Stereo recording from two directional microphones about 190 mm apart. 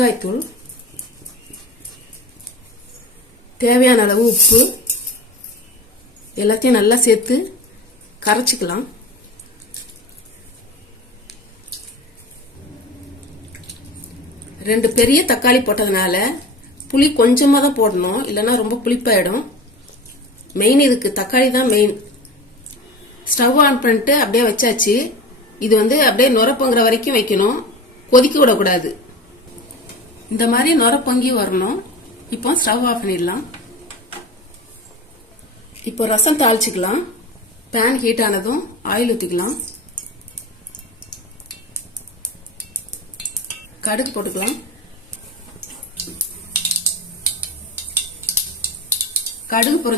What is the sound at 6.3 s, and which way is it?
Speech, 50° left (ahead or behind).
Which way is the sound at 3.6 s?
50° left (ahead or behind).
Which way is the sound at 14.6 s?
50° left (ahead or behind).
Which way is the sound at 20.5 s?
50° left (ahead or behind).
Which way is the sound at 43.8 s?
50° left (ahead or behind).